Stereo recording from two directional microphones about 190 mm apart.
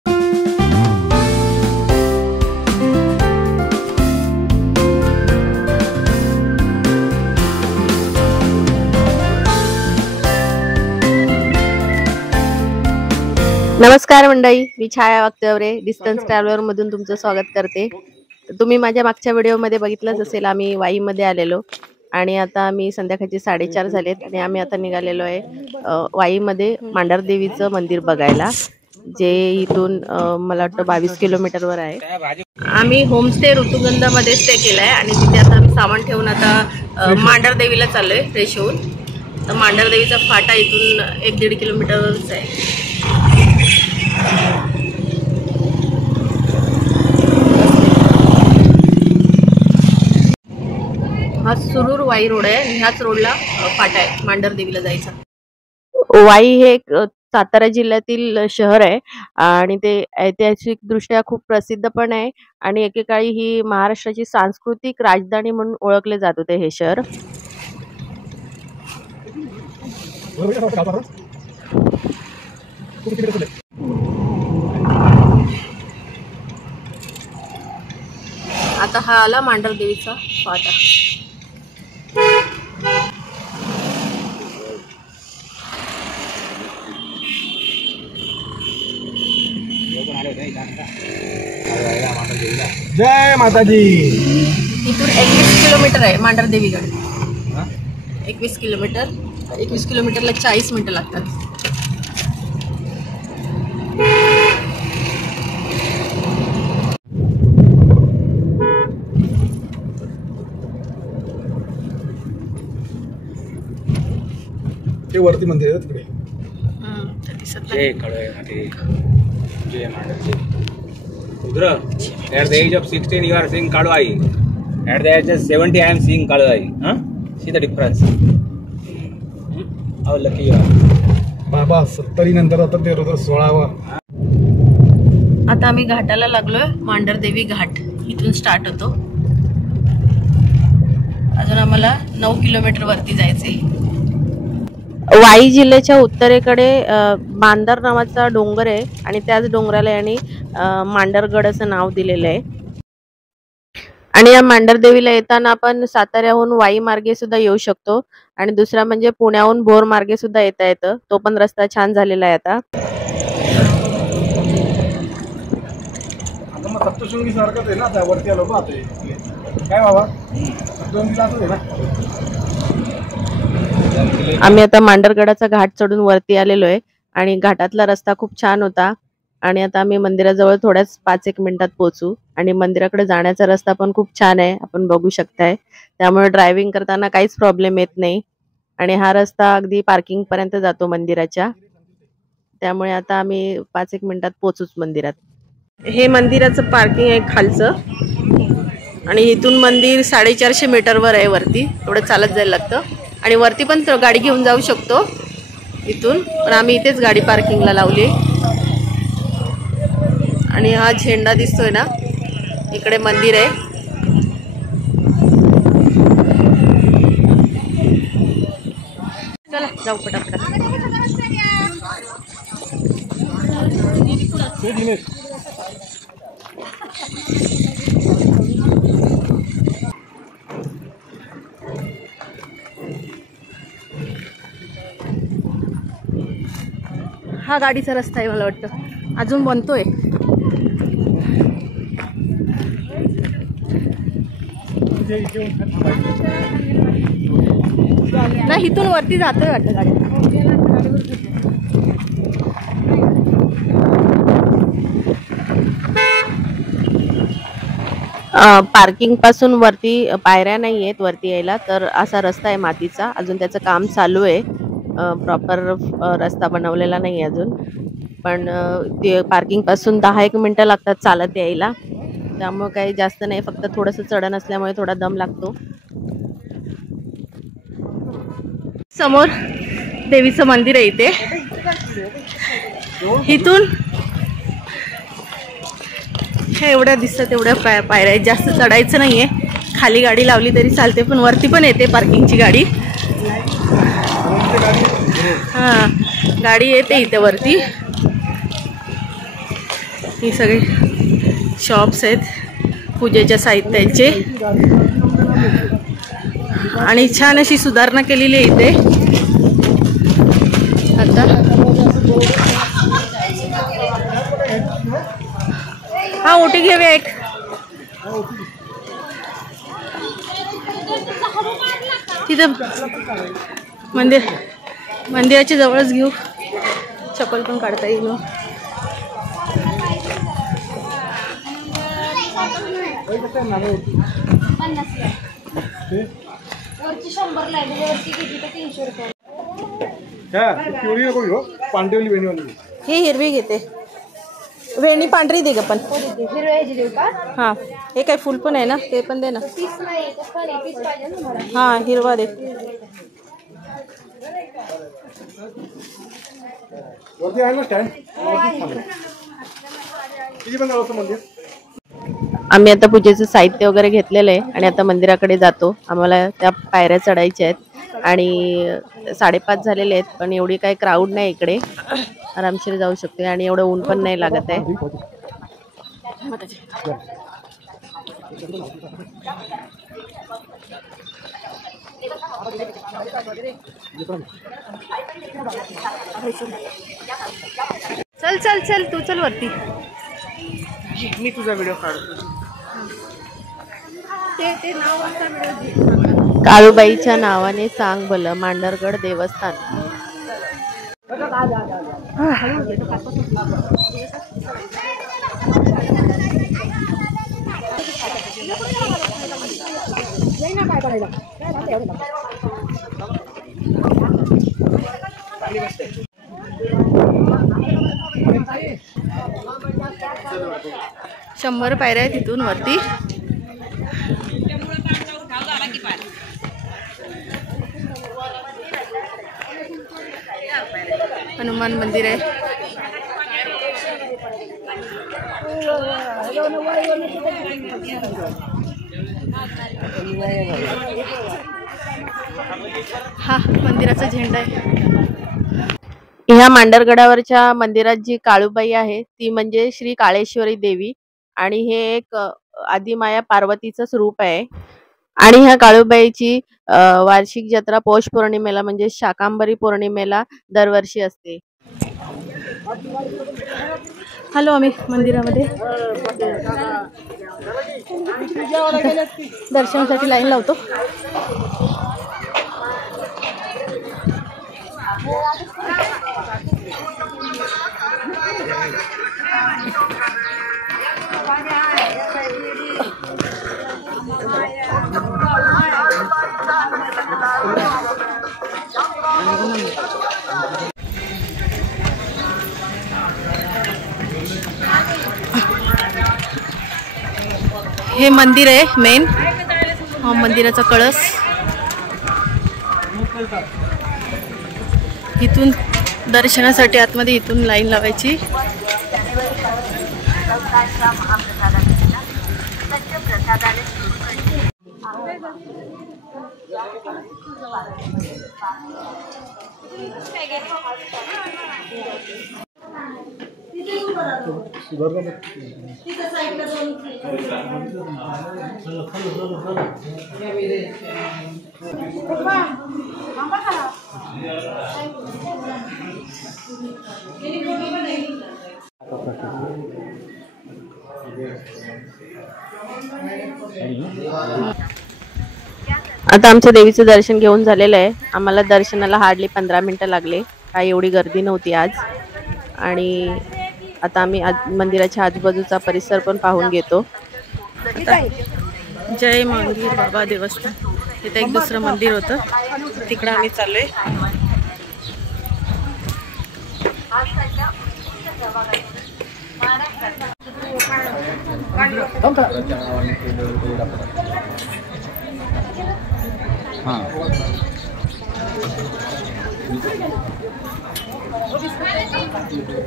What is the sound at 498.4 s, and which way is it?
Speech, centre (ahead or behind).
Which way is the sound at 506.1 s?
Centre (ahead or behind).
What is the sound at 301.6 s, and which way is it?
Speech, 5° left (ahead or behind).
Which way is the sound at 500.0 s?
30° right (ahead or behind).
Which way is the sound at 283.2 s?
5° left (ahead or behind).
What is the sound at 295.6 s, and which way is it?
Speech, 10° left (ahead or behind).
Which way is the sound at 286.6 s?
10° right (ahead or behind).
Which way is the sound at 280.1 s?
Centre (ahead or behind).